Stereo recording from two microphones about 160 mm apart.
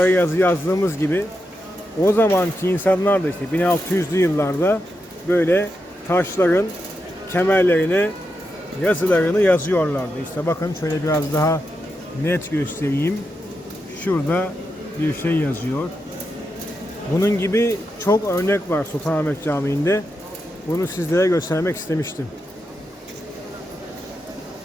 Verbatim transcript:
Yazı yazdığımız gibi o zamanki insanlar da işte bin altı yüzlü yıllarda böyle taşların kemerlerine yazılarını yazıyorlardı. İşte bakın şöyle biraz daha net göstereyim. Şurada bir şey yazıyor. Bunun gibi çok örnek var Sultanahmet Camii'nde. Bunu sizlere göstermek istemiştim.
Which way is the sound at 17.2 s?
20° left (ahead or behind).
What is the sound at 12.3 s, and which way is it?
Speech, 15° left (ahead or behind).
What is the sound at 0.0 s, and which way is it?
Speech, 10° left (ahead or behind).